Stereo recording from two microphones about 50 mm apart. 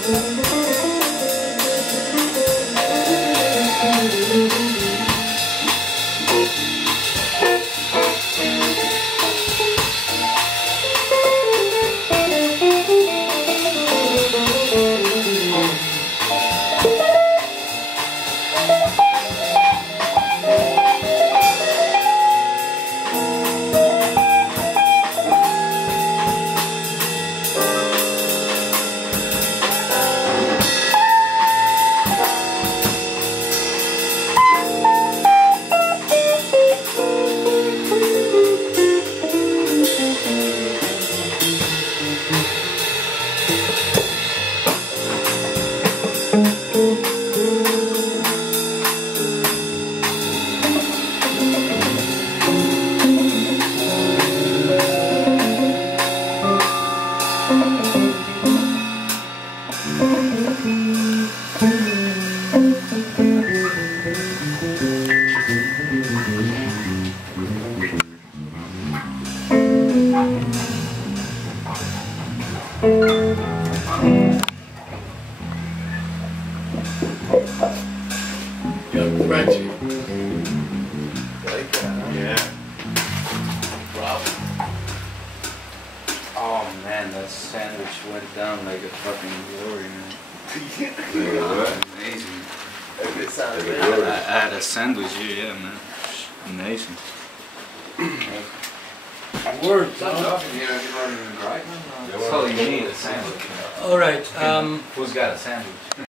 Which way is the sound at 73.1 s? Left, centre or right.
Centre.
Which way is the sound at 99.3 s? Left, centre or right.
Centre.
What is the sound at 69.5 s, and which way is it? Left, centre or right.
Music, centre.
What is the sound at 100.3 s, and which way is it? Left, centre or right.
Speech, centre.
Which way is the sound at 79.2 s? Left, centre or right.
Centre.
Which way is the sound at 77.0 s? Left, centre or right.
Left.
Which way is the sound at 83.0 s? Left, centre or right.
Left.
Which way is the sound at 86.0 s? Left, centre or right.
Left.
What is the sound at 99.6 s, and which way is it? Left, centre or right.
Speech, centre.